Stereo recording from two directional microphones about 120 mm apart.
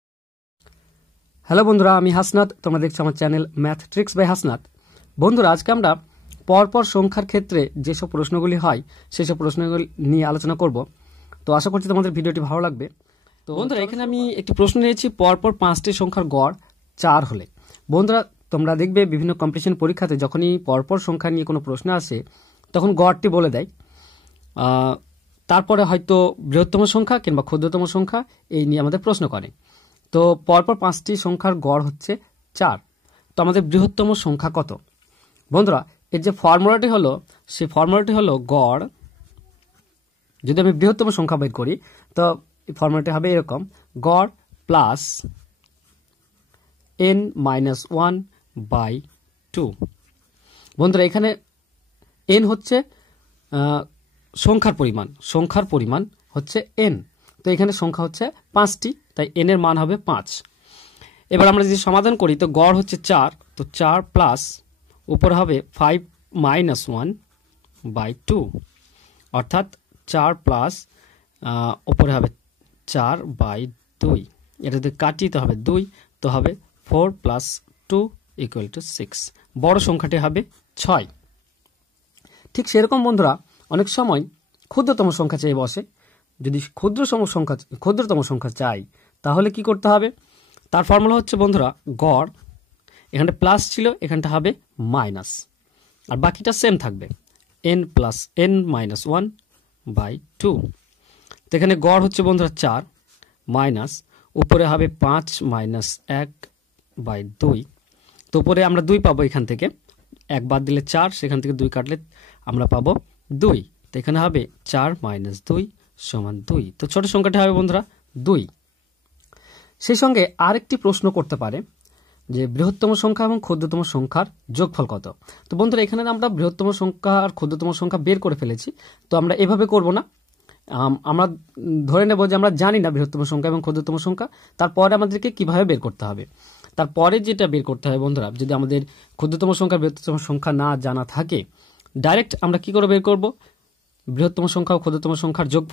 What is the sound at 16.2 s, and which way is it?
Speech, 35° left (ahead or behind).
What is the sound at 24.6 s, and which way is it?
Speech, 60° left (ahead or behind).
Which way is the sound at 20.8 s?
25° left (ahead or behind).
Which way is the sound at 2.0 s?
35° left (ahead or behind).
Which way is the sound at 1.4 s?
25° left (ahead or behind).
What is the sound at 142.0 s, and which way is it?
Speech, 45° left (ahead or behind).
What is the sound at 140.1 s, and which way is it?
Speech, 20° left (ahead or behind).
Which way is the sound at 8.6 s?
35° left (ahead or behind).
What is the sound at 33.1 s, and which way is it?
Speech, 45° left (ahead or behind).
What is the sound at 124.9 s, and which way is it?
Speech, 30° left (ahead or behind).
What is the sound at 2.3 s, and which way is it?
Speech, 25° left (ahead or behind).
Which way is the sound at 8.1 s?
15° left (ahead or behind).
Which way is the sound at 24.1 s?
40° left (ahead or behind).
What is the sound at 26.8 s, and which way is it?
Speech, 45° left (ahead or behind).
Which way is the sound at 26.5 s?
70° left (ahead or behind).